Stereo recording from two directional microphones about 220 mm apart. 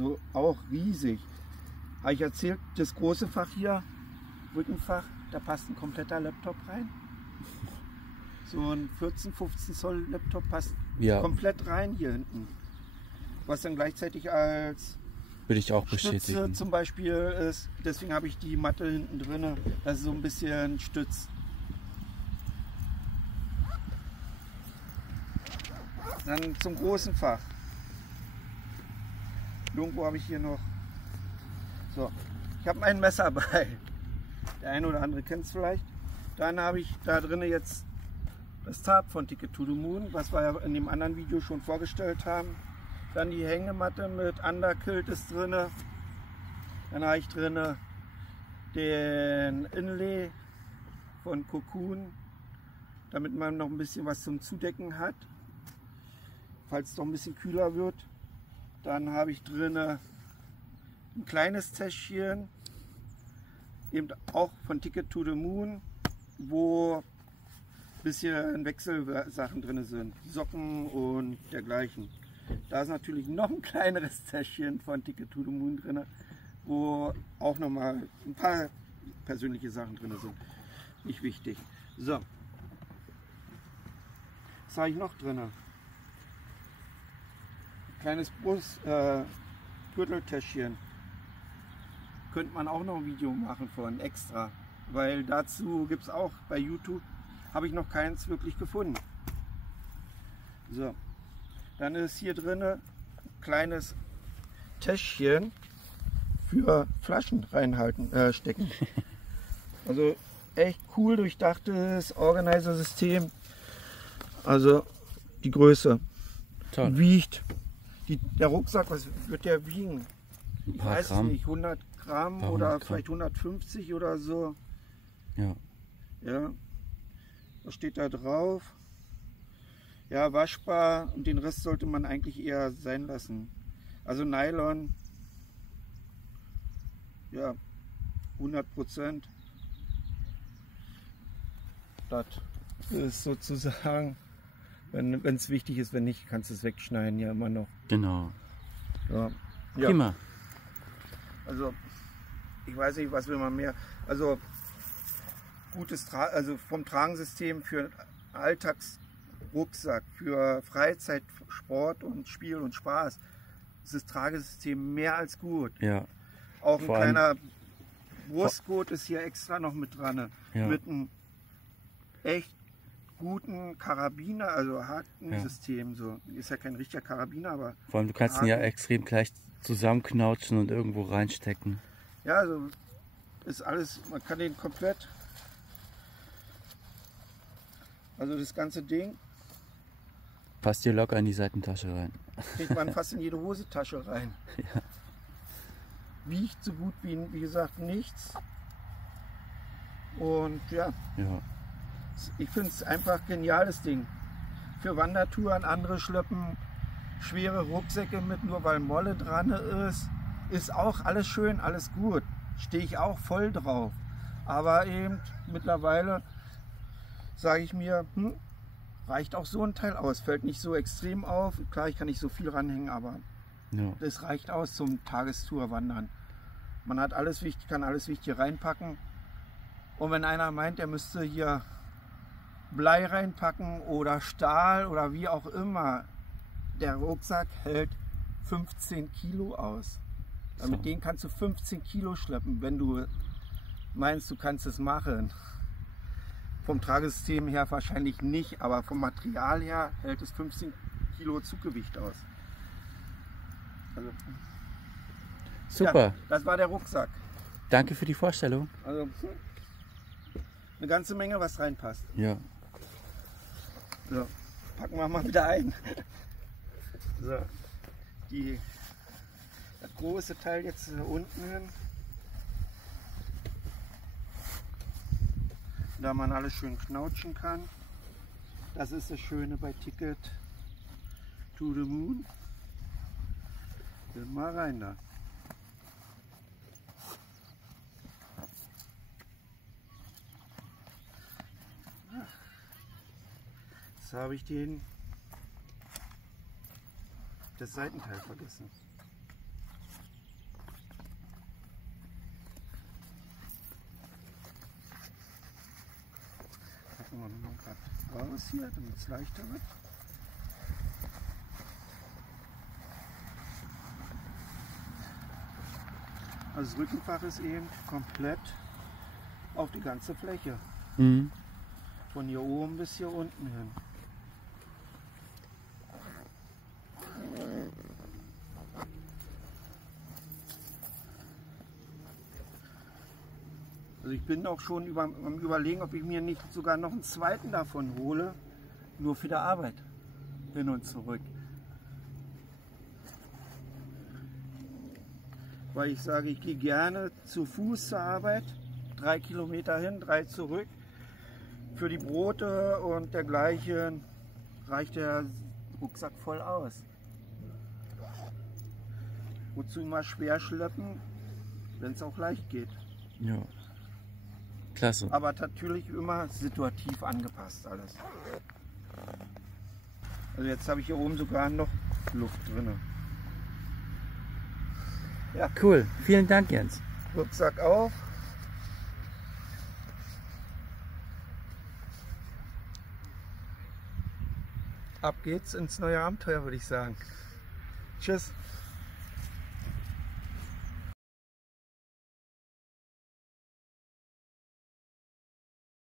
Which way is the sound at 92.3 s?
5° right (ahead or behind).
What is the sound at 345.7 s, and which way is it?
Speech, 15° right (ahead or behind).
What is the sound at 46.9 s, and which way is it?
A man's voice, 5° right (ahead or behind).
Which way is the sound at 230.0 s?
Centre (ahead or behind).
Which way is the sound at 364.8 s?
10° right (ahead or behind).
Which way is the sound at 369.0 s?
Centre (ahead or behind).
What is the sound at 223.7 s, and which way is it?
Speech, 20° right (ahead or behind).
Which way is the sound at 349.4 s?
15° right (ahead or behind).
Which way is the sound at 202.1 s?
Centre (ahead or behind).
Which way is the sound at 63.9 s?
5° right (ahead or behind).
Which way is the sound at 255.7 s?
10° right (ahead or behind).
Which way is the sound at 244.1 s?
25° right (ahead or behind).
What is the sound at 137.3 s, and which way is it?
Speech, centre (ahead or behind).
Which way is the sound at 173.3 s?
Centre (ahead or behind).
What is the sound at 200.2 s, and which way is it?
Speech, centre (ahead or behind).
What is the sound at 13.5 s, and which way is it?
Speech, 5° right (ahead or behind).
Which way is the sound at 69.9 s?
5° right (ahead or behind).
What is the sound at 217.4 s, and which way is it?
Speech, 5° right (ahead or behind).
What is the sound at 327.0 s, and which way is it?
Dog, 5° right (ahead or behind).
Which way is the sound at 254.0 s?
5° right (ahead or behind).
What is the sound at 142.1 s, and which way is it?
Speech, 15° left (ahead or behind).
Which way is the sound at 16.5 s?
5° right (ahead or behind).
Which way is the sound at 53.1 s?
5° right (ahead or behind).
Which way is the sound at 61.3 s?
5° right (ahead or behind).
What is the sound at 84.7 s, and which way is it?
Speech, 10° right (ahead or behind).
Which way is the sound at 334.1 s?
10° right (ahead or behind).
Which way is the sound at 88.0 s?
5° right (ahead or behind).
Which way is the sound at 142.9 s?
40° left (ahead or behind).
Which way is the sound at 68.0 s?
5° right (ahead or behind).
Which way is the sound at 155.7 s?
Centre (ahead or behind).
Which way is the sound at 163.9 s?
Centre (ahead or behind).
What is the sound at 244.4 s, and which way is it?
Speech, 10° right (ahead or behind).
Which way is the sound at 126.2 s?
Centre (ahead or behind).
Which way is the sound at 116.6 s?
5° right (ahead or behind).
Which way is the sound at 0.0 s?
5° right (ahead or behind).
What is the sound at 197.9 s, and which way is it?
Speech, 20° right (ahead or behind).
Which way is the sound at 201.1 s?
20° right (ahead or behind).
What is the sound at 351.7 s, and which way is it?
Speech, 10° right (ahead or behind).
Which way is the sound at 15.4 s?
20° right (ahead or behind).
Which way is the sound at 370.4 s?
15° right (ahead or behind).